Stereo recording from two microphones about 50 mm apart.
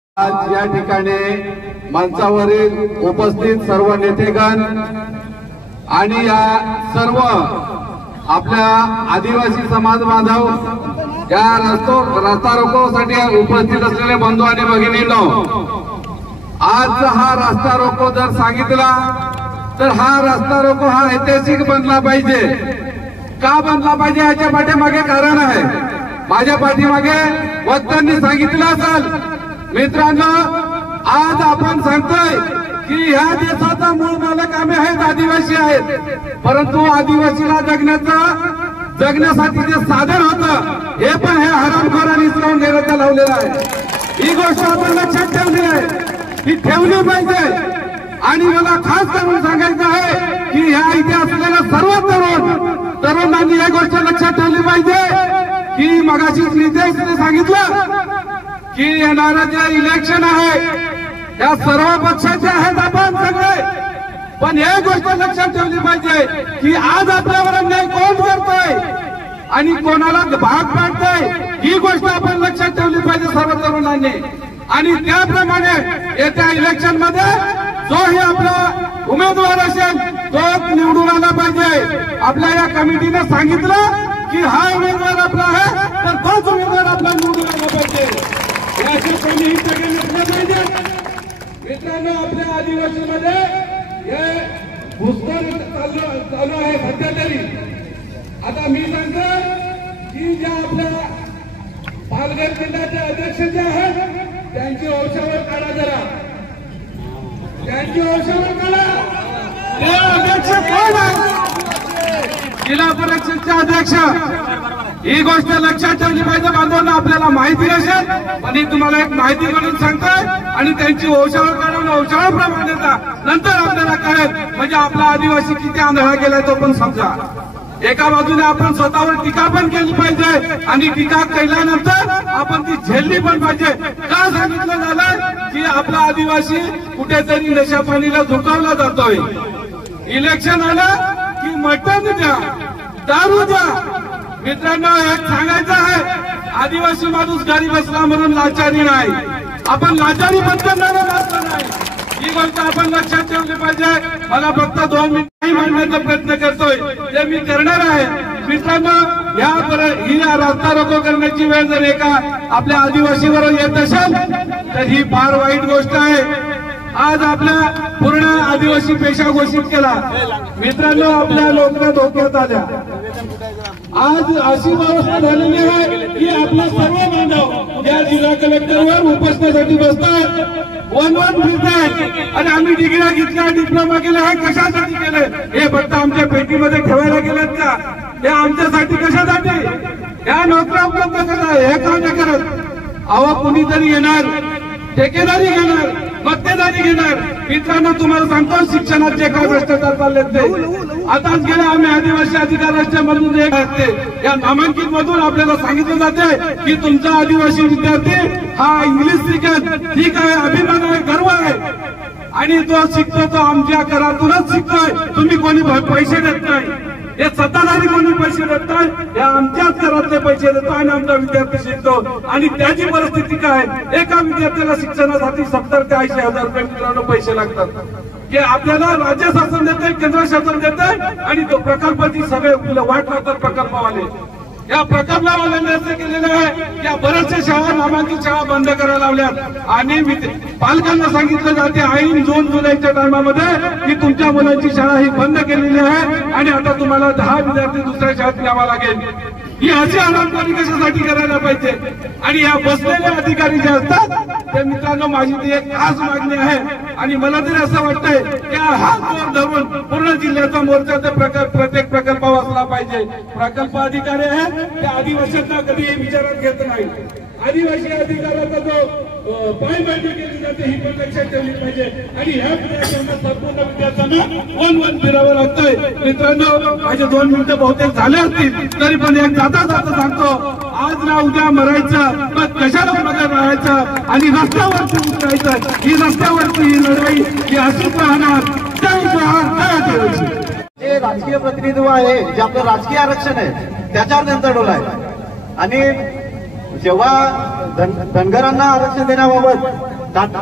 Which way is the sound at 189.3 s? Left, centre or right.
Right.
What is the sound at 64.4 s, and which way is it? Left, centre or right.
A man's voice, centre.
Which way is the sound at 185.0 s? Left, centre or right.
Right.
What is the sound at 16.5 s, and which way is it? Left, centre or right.
A man's voice, centre.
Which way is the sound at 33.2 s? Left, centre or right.
Right.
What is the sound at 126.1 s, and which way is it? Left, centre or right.
A man's voice, right.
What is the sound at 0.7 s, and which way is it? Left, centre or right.
A man's voice, centre.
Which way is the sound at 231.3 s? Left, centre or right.
Right.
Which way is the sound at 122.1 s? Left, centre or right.
Centre.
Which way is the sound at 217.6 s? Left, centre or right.
Right.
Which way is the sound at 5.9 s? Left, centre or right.
Right.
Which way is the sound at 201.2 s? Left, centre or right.
Centre.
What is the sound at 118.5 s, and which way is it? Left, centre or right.
A man's voice, centre.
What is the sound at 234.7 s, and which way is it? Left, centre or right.
A man's voice, centre.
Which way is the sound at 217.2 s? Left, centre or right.
Centre.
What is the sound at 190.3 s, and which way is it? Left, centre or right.
A man's voice, centre.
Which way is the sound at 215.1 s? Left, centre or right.
Right.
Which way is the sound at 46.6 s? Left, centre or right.
Right.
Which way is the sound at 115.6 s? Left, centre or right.
Centre.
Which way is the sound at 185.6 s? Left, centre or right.
Right.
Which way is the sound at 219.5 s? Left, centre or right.
Centre.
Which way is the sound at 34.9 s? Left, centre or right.
Centre.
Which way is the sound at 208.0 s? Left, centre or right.
Right.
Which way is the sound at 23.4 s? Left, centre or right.
Right.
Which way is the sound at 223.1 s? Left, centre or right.
Right.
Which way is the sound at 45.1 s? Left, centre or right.
Right.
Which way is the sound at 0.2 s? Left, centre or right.
Right.